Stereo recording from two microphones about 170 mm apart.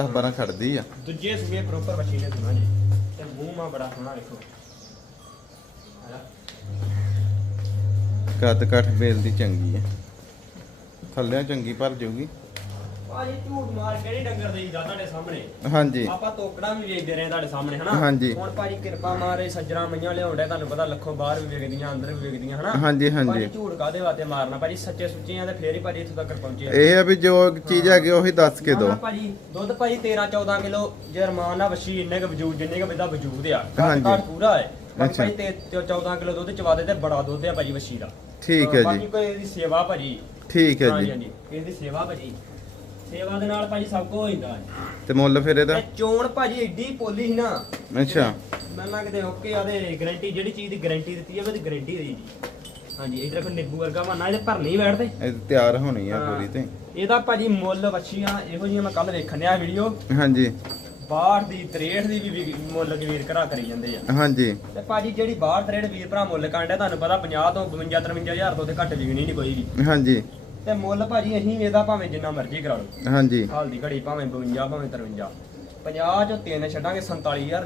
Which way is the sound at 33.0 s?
25° left (ahead or behind).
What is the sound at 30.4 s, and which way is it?
Speech, centre (ahead or behind).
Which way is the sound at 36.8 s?
25° left (ahead or behind).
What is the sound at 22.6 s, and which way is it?
Speech, 15° left (ahead or behind).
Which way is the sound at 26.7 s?
20° left (ahead or behind).